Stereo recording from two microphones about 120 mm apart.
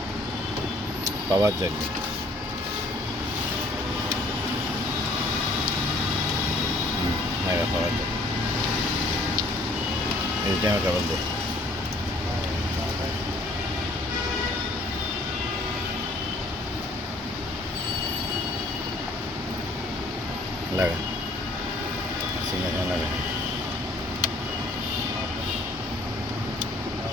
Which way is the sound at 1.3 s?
25° right (ahead or behind).